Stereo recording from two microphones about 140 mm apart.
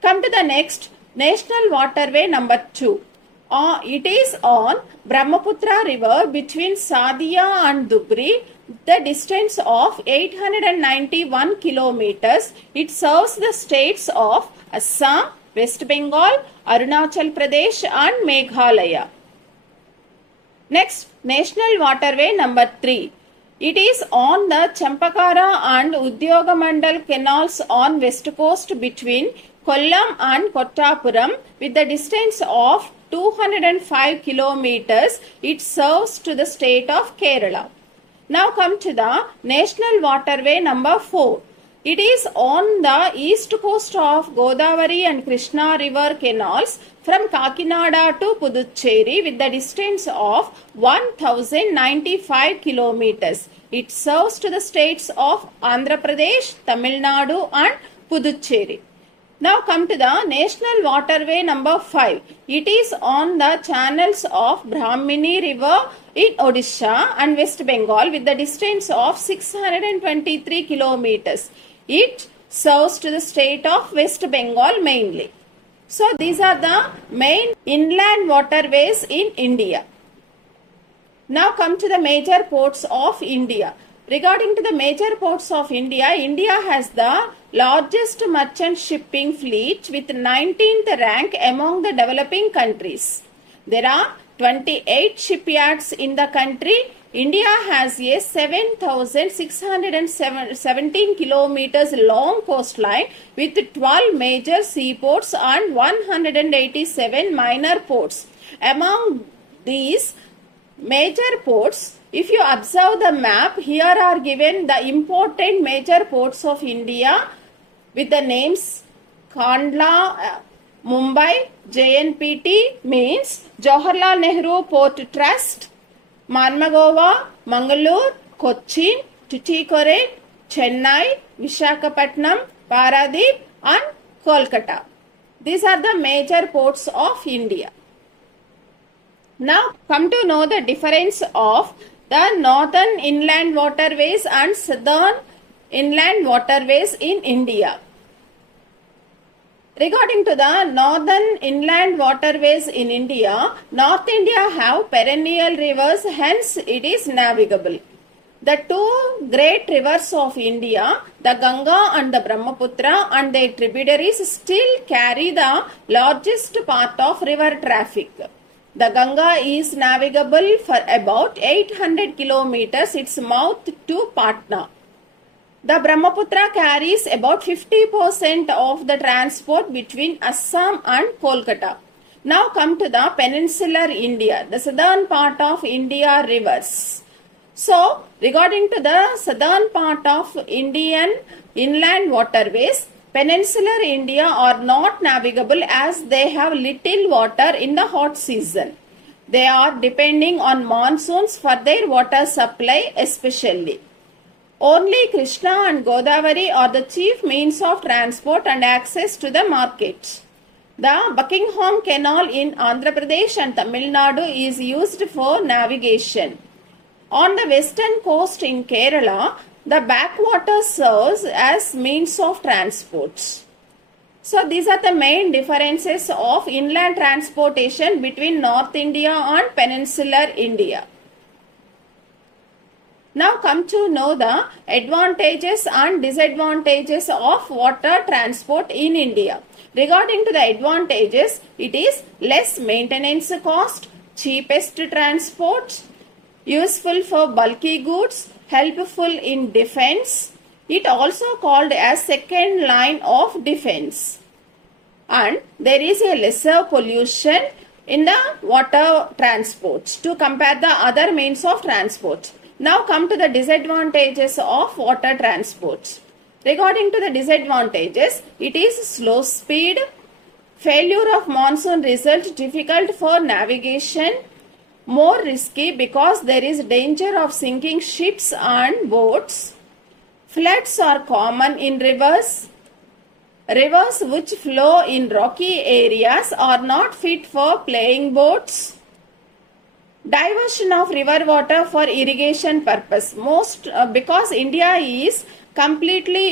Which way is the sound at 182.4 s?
65° right (ahead or behind).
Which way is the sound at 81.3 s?
65° right (ahead or behind).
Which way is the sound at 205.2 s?
60° right (ahead or behind).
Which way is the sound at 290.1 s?
65° right (ahead or behind).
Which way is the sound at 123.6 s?
45° right (ahead or behind).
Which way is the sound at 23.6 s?
55° right (ahead or behind).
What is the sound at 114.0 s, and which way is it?
A woman's voice, 65° right (ahead or behind).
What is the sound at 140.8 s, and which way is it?
A woman's voice, 55° right (ahead or behind).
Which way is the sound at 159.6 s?
65° right (ahead or behind).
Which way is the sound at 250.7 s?
65° right (ahead or behind).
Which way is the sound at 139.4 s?
65° right (ahead or behind).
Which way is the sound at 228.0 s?
65° right (ahead or behind).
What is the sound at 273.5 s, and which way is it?
A woman's voice, 65° right (ahead or behind).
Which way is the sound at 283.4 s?
70° right (ahead or behind).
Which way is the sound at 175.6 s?
65° right (ahead or behind).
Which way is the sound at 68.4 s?
60° right (ahead or behind).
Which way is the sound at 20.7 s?
55° right (ahead or behind).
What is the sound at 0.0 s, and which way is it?
A woman's voice, 65° right (ahead or behind).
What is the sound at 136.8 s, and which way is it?
A woman's voice, 65° right (ahead or behind).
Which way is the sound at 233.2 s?
65° right (ahead or behind).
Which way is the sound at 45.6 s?
55° right (ahead or behind).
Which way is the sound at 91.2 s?
65° right (ahead or behind).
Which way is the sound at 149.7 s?
70° right (ahead or behind).